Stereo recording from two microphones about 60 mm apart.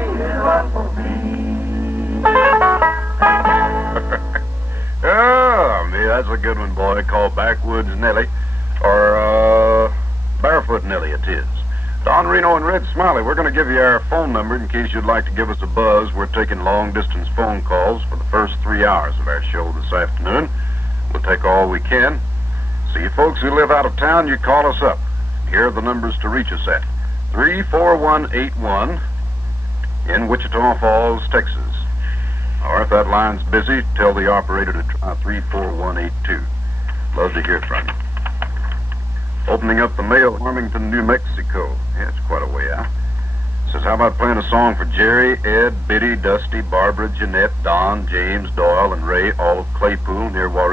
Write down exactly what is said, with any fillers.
Oh, me, that's a good one, boy, called Backwoods Nellie, or, uh, Barefoot Nellie it is. Don Reno and Red Smiley, we're going to give you our phone number in case you'd like to give us a buzz. We're taking long-distance phone calls for the first three hours of our show this afternoon. We'll take all we can. So you folks who live out of town, you call us up. Here are the numbers to reach us at. three four one eight one in Wichita Falls, Texas. Or if that line's busy, tell the operator to try three four one eight two. Love to hear from you. Opening up the mail, Farmington, New Mexico. Yeah, it's quite a way out. Says, how about playing a song for Jerry, Ed, Biddy, Dusty, Barbara, Jeanette, Don, James, Doyle, and Ray, all of Claypool near Warren.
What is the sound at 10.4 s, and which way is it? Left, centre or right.
Speech, right.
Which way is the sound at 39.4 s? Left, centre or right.
Right.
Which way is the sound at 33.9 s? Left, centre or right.
Right.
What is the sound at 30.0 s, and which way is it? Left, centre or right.
Speech, right.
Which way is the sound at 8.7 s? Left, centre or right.
Right.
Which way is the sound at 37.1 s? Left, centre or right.
Right.